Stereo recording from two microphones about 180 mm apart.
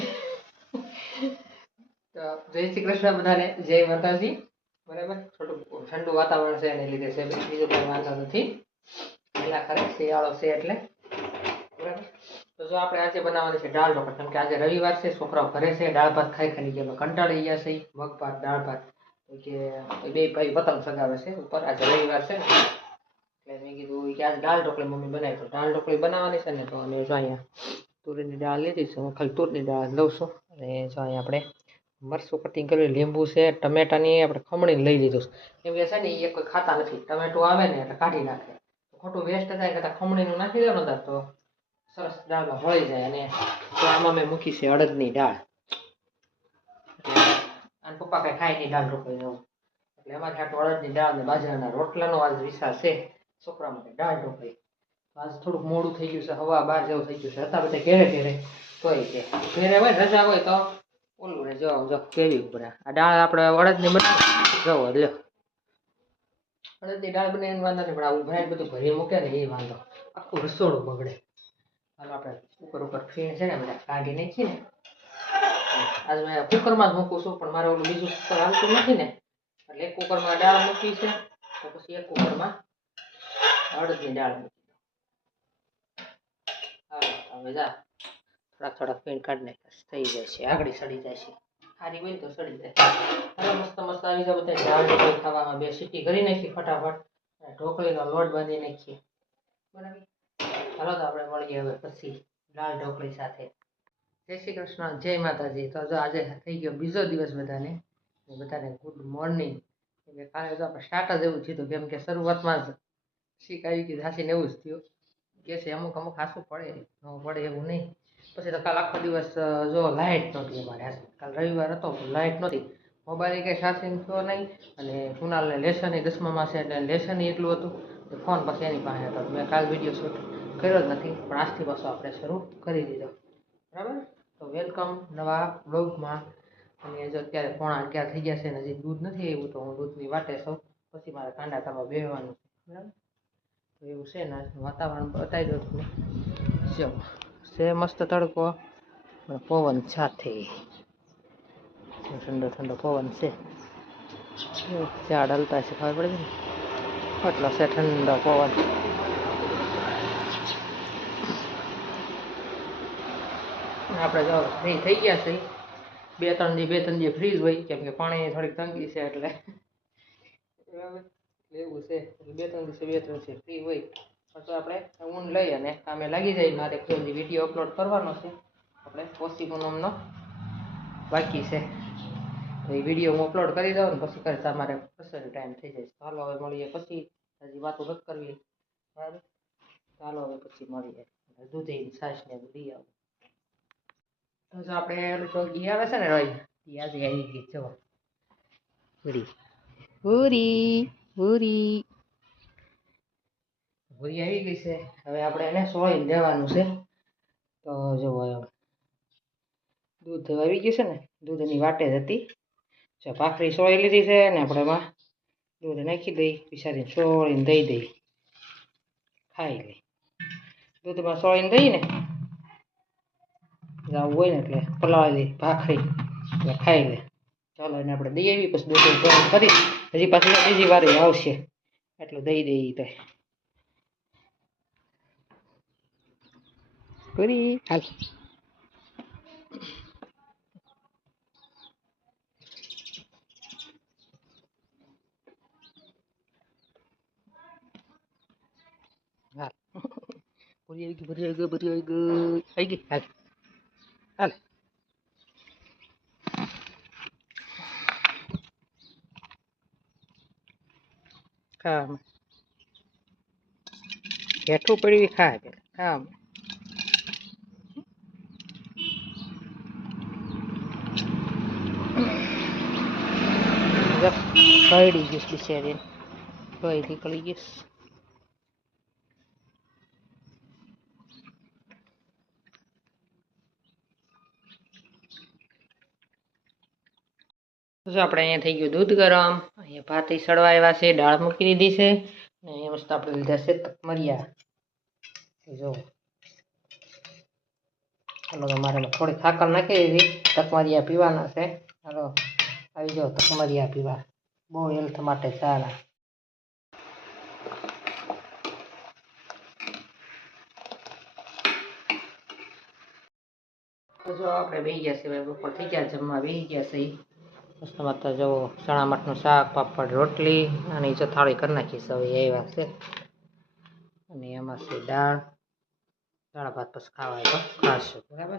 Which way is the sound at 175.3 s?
15° left (ahead or behind).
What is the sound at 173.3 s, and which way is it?
Speech, 15° left (ahead or behind).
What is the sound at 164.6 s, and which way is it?
Speech, 15° left (ahead or behind).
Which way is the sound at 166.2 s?
10° left (ahead or behind).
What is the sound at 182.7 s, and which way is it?
Speech, 15° left (ahead or behind).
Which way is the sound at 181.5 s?
5° left (ahead or behind).